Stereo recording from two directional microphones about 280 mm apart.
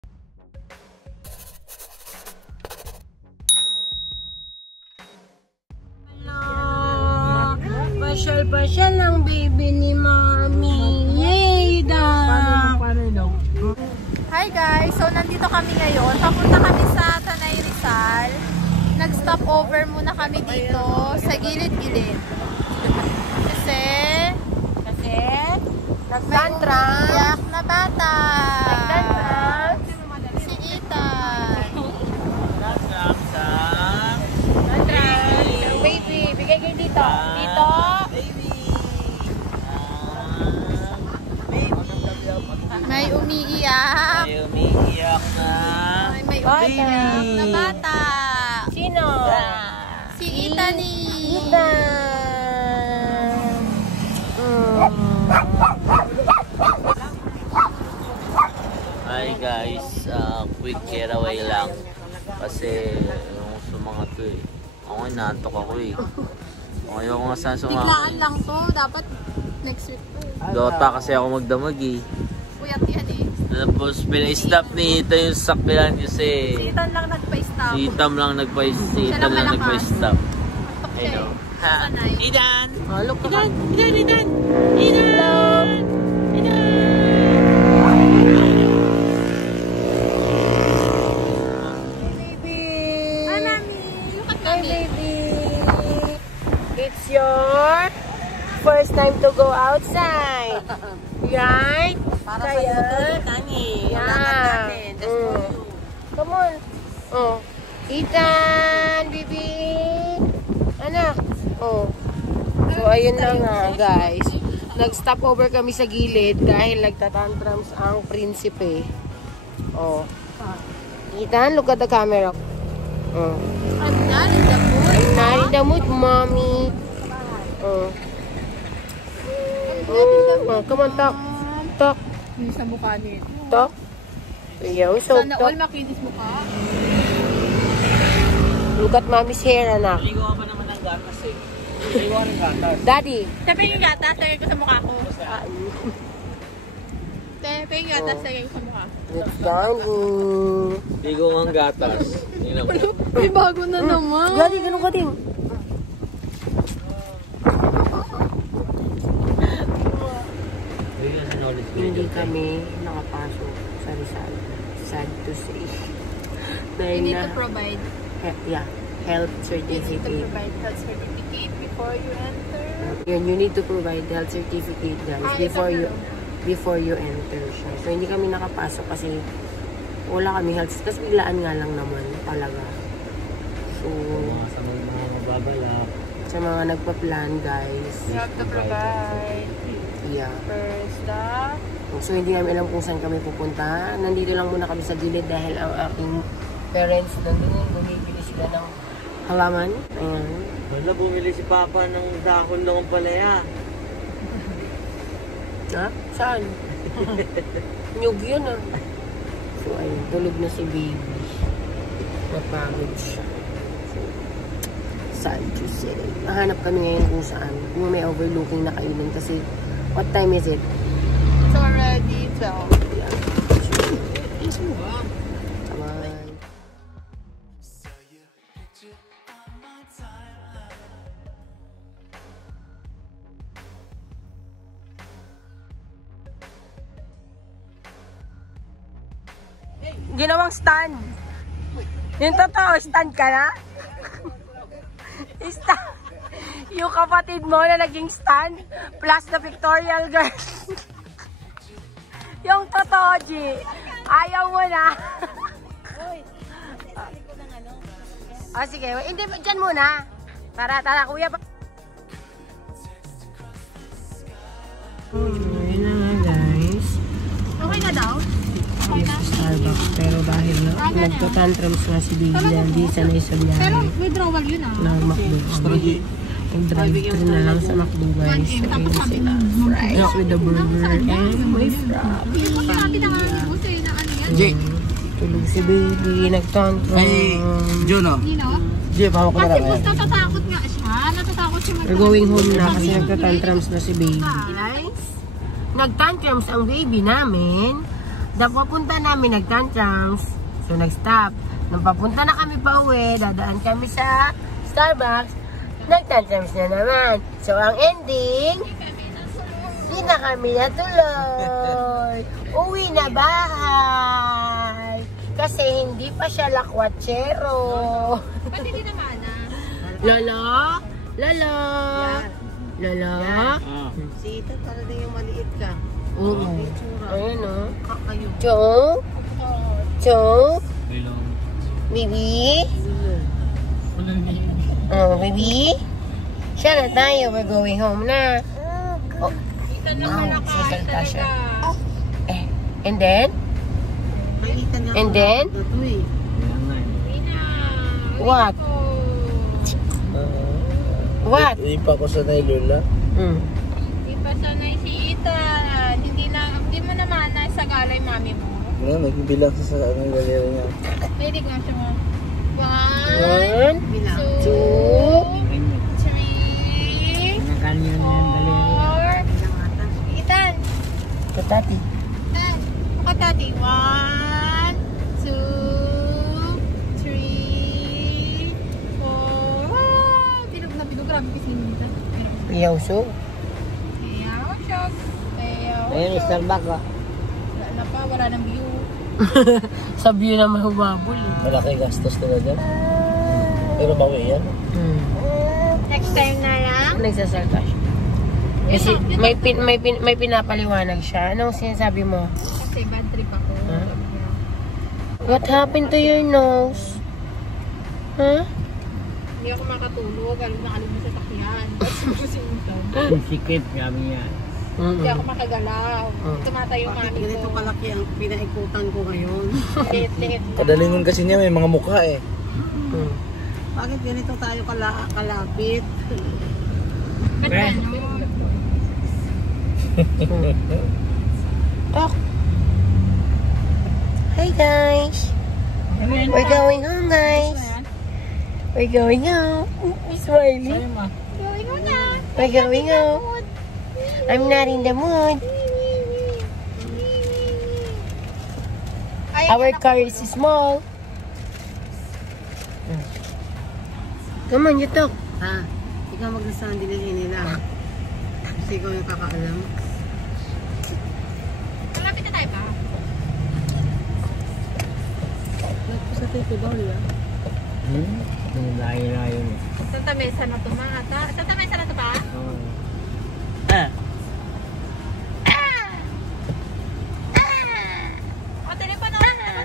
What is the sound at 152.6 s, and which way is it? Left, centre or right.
Speech, right.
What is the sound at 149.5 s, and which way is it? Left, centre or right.
Speech, centre.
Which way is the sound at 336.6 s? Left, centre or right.
Centre.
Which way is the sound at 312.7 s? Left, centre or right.
Centre.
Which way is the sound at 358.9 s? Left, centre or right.
Centre.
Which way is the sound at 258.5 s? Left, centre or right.
Centre.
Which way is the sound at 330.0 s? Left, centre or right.
Centre.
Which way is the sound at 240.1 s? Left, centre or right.
Centre.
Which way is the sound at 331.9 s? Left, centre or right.
Centre.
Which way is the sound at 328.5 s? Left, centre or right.
Centre.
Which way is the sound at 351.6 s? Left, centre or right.
Centre.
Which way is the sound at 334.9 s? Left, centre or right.
Centre.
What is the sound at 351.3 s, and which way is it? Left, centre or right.
Speech, centre.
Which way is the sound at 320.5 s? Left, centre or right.
Centre.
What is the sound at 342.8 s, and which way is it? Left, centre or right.
Speech, centre.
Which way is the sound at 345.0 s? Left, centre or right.
Centre.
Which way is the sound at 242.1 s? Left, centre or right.
Centre.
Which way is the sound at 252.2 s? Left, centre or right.
Centre.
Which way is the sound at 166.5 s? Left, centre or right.
Centre.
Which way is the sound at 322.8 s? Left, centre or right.
Left.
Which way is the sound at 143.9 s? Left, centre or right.
Right.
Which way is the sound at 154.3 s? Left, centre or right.
Centre.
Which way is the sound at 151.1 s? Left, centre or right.
Left.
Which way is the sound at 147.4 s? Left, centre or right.
Right.